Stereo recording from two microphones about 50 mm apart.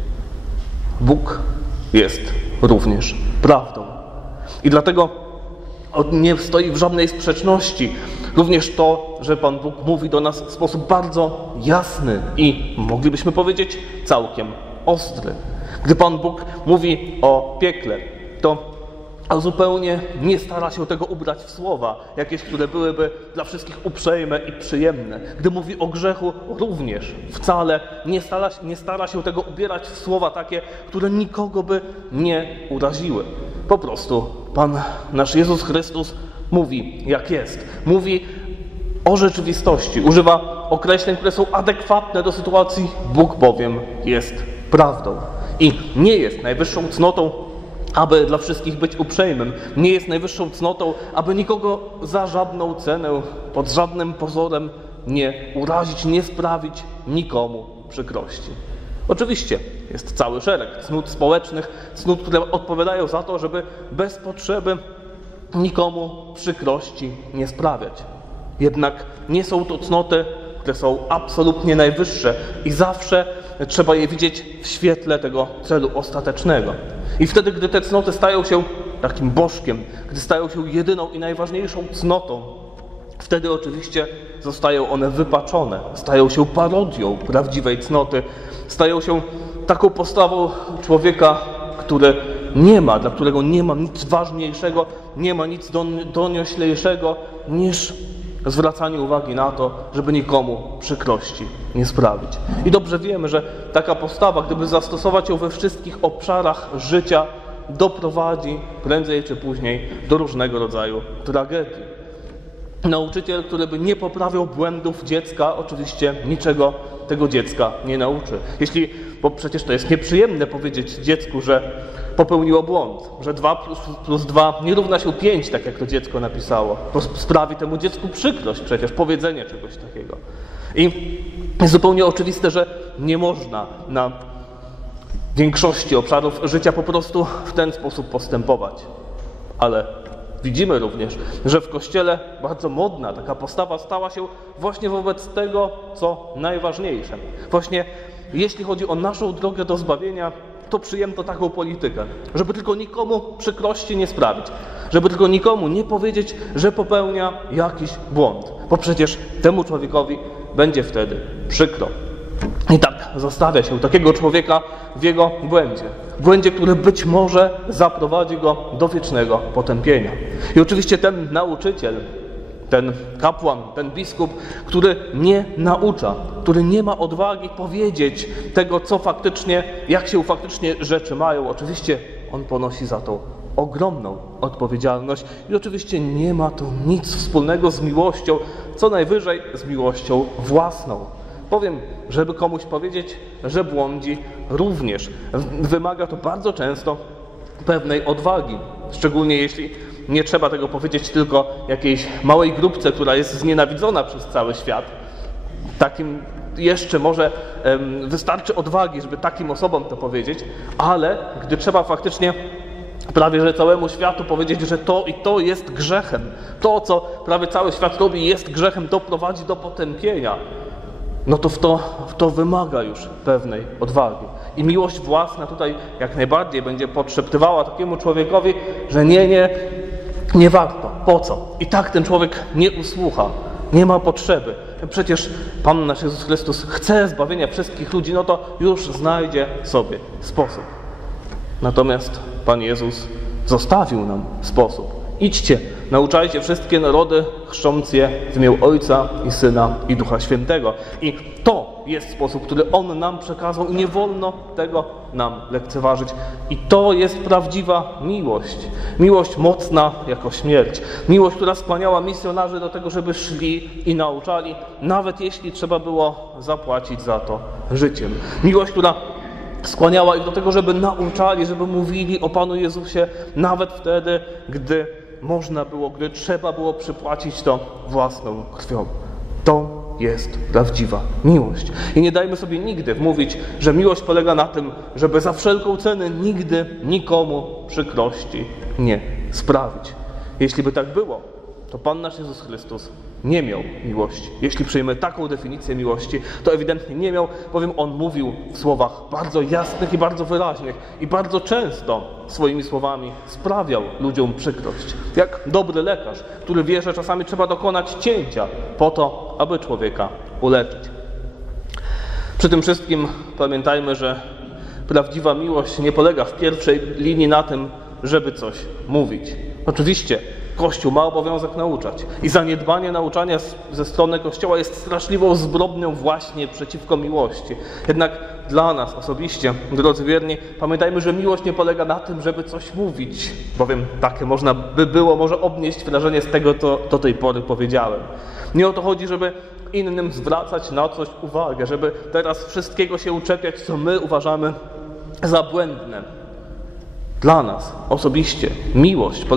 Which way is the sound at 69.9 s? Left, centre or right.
Right.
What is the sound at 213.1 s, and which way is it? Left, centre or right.
A man's voice, right.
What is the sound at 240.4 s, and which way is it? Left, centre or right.
A man's voice, right.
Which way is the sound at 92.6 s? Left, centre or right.
Right.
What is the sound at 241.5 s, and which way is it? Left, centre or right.
A man's voice, centre.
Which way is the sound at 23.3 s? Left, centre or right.
Right.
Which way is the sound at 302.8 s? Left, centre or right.
Right.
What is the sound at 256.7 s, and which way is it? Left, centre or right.
A man's voice, right.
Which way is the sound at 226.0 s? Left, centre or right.
Right.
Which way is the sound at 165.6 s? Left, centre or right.
Centre.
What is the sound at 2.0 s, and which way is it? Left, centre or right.
A man's voice, centre.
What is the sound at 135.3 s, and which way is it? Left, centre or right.
A man's voice, right.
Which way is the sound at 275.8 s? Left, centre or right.
Right.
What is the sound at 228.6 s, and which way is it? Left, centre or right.
A man's voice, centre.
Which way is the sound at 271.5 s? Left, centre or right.
Centre.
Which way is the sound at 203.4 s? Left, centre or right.
Right.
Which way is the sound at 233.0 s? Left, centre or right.
Right.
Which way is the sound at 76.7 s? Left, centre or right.
Centre.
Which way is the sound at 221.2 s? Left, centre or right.
Centre.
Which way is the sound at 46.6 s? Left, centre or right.
Centre.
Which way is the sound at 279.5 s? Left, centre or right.
Centre.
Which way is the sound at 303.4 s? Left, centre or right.
Right.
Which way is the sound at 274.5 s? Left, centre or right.
Centre.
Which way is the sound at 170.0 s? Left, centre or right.
Centre.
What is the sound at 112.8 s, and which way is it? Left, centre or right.
A man's voice, centre.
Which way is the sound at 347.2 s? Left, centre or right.
Centre.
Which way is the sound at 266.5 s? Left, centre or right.
Right.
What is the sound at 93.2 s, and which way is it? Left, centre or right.
A man's voice, centre.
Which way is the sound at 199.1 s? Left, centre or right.
Right.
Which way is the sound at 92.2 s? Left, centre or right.
Centre.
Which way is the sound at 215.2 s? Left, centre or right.
Centre.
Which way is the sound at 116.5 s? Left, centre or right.
Right.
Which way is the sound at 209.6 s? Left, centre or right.
Right.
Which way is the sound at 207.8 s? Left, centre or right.
Centre.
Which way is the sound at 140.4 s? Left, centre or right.
Right.